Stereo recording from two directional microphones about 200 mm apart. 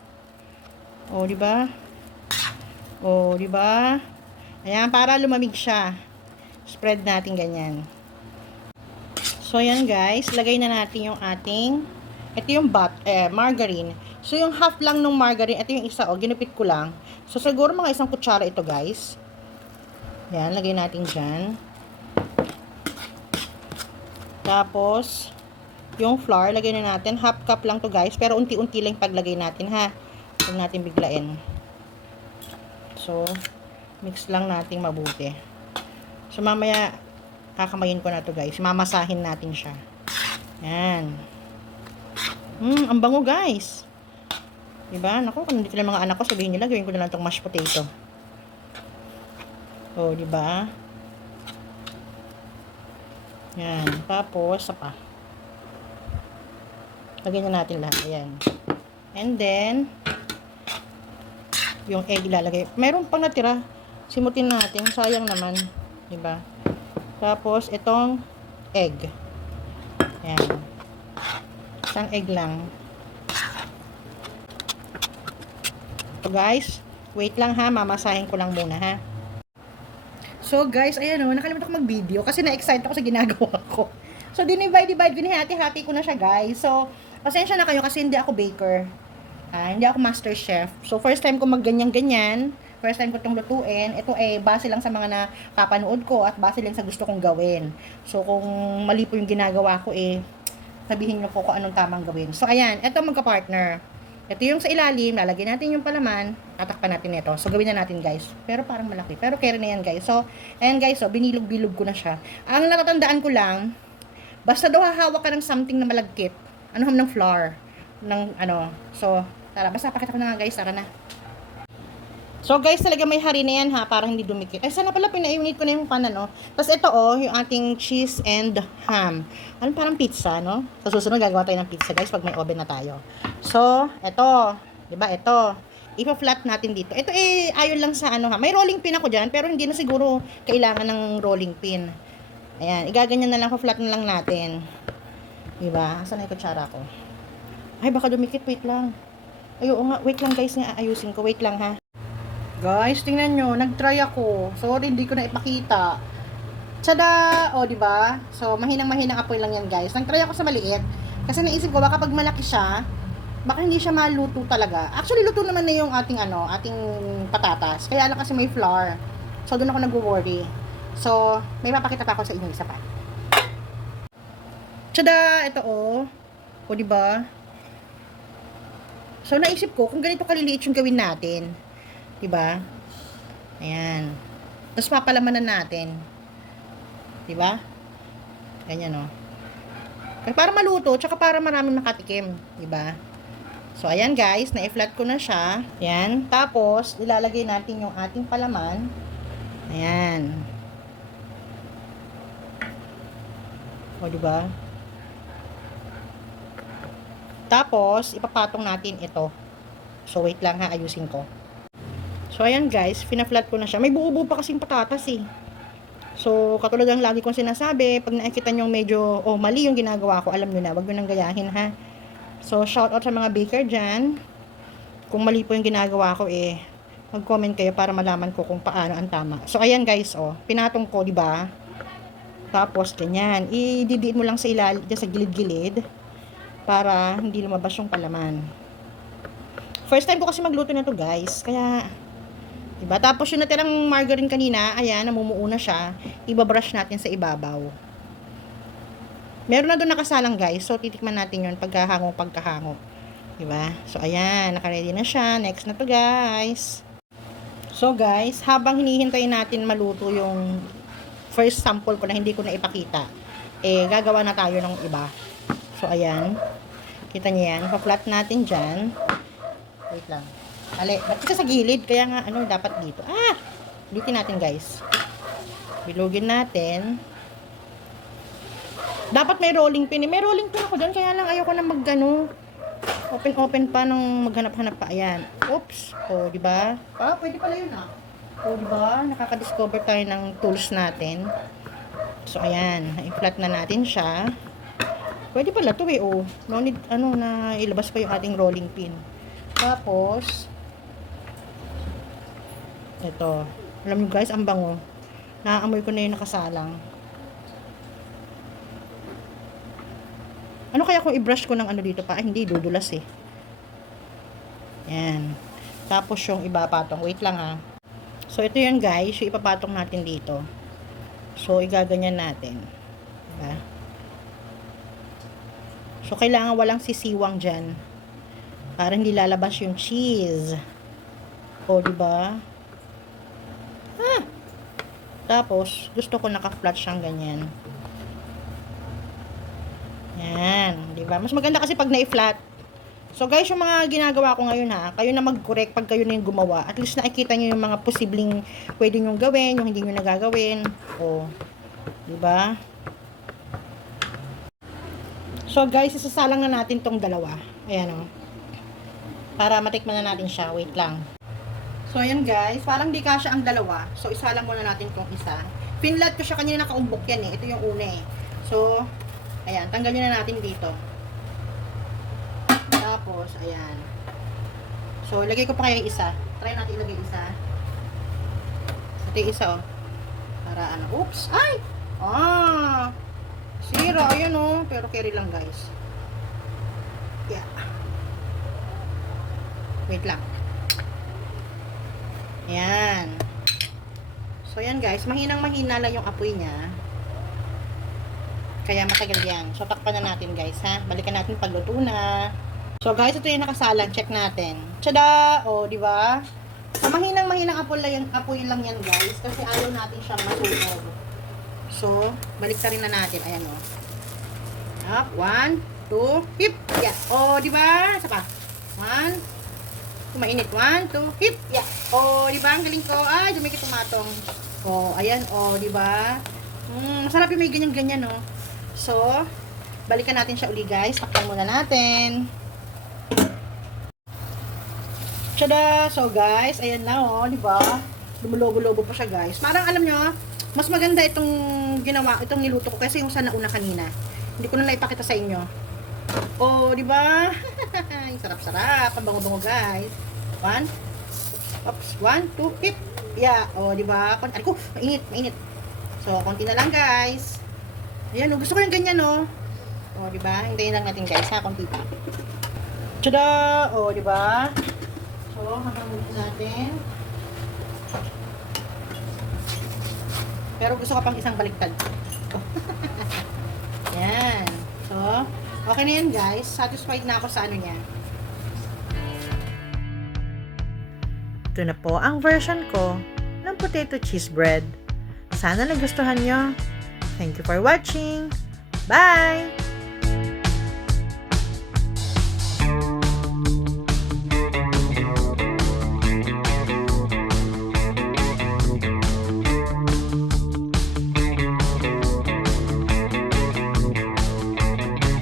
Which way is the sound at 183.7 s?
50° right (ahead or behind).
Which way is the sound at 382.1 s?
50° right (ahead or behind).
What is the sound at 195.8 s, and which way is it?
A woman's voice, 40° left (ahead or behind).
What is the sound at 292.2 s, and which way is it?
A woman's voice, 40° left (ahead or behind).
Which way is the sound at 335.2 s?
45° left (ahead or behind).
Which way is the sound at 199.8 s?
50° left (ahead or behind).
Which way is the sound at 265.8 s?
40° left (ahead or behind).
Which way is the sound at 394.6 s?
55° right (ahead or behind).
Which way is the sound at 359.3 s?
30° left (ahead or behind).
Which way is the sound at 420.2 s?
50° right (ahead or behind).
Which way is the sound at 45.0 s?
35° left (ahead or behind).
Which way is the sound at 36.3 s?
35° left (ahead or behind).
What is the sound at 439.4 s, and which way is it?
Speech, 50° right (ahead or behind).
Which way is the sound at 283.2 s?
45° left (ahead or behind).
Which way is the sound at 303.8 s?
40° left (ahead or behind).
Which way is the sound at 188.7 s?
45° right (ahead or behind).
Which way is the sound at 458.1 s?
50° right (ahead or behind).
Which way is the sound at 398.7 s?
45° right (ahead or behind).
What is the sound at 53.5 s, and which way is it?
Speech, 40° left (ahead or behind).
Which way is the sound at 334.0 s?
45° left (ahead or behind).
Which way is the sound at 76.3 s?
40° left (ahead or behind).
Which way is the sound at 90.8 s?
35° right (ahead or behind).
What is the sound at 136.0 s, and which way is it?
Speech, 40° left (ahead or behind).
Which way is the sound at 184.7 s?
45° right (ahead or behind).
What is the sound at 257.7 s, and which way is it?
A woman's voice, 40° left (ahead or behind).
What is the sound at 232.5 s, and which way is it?
A woman's voice, 35° left (ahead or behind).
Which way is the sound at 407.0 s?
10° right (ahead or behind).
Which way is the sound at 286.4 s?
45° left (ahead or behind).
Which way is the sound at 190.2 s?
50° right (ahead or behind).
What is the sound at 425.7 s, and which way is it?
Speech, 45° right (ahead or behind).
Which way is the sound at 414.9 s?
50° right (ahead or behind).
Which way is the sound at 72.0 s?
35° left (ahead or behind).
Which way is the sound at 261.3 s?
40° left (ahead or behind).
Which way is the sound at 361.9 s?
45° right (ahead or behind).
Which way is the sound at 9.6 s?
45° left (ahead or behind).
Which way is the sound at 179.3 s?
55° right (ahead or behind).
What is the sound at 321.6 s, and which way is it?
A woman's voice, 45° left (ahead or behind).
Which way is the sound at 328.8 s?
45° left (ahead or behind).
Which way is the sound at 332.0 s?
45° left (ahead or behind).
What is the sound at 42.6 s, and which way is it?
A woman's voice, 35° left (ahead or behind).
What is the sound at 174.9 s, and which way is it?
A woman's voice, 50° right (ahead or behind).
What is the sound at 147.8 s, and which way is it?
A woman's voice, 45° left (ahead or behind).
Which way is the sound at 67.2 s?
35° left (ahead or behind).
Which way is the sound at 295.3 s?
40° left (ahead or behind).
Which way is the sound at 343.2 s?
40° left (ahead or behind).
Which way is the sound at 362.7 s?
30° right (ahead or behind).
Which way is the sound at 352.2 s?
45° left (ahead or behind).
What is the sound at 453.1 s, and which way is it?
Speech, 55° right (ahead or behind).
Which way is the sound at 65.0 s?
45° left (ahead or behind).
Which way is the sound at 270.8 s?
45° left (ahead or behind).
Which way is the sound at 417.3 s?
50° right (ahead or behind).